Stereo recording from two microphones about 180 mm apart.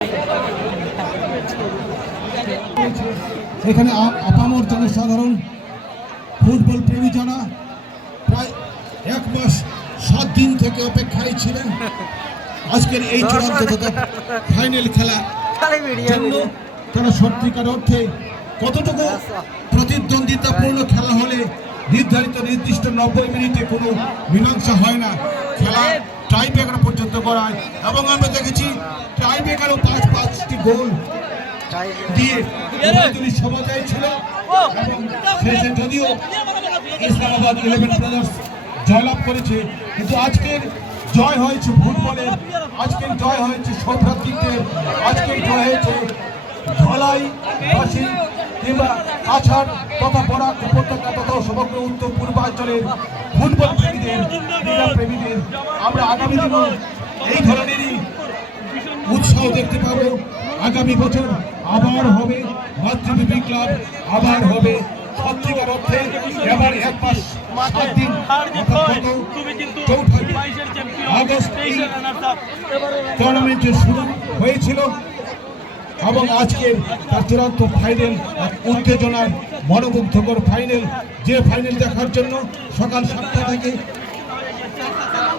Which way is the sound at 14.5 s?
40° left (ahead or behind).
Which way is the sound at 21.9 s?
70° left (ahead or behind).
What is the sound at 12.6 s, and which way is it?
A man's voice, 15° right (ahead or behind).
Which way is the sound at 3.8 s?
20° left (ahead or behind).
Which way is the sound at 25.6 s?
55° left (ahead or behind).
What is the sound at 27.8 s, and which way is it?
A man's voice, 45° left (ahead or behind).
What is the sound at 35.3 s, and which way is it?
A man's voice, 60° left (ahead or behind).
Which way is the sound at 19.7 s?
70° left (ahead or behind).